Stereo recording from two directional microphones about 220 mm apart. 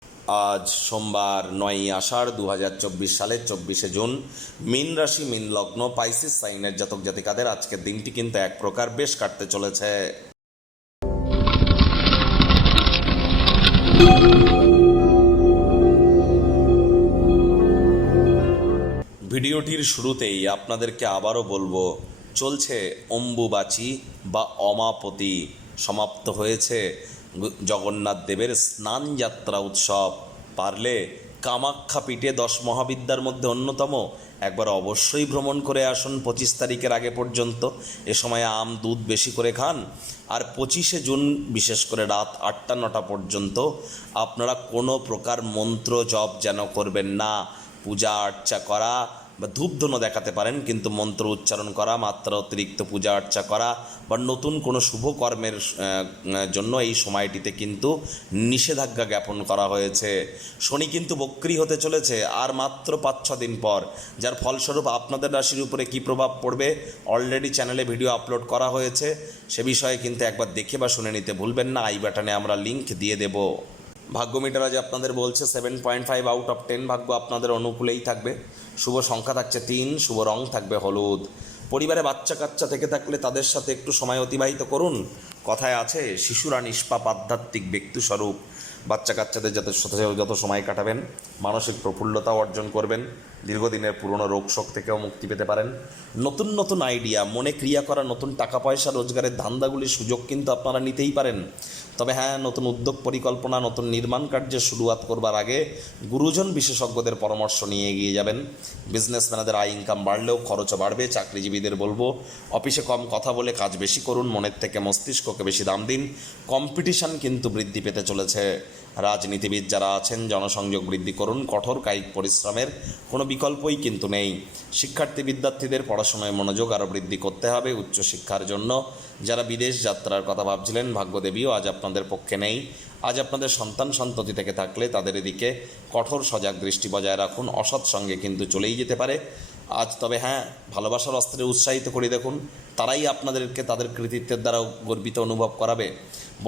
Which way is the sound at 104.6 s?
Centre (ahead or behind).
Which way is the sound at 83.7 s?
5° right (ahead or behind).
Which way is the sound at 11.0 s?
Centre (ahead or behind).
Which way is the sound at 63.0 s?
Centre (ahead or behind).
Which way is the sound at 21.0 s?
Centre (ahead or behind).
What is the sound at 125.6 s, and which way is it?
A man's voice, 5° right (ahead or behind).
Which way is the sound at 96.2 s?
5° right (ahead or behind).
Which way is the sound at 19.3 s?
Centre (ahead or behind).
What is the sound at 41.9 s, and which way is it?
A man's voice, centre (ahead or behind).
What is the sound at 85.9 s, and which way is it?
A man's voice, 10° left (ahead or behind).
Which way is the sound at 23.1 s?
10° right (ahead or behind).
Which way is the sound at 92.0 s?
15° right (ahead or behind).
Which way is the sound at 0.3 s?
Centre (ahead or behind).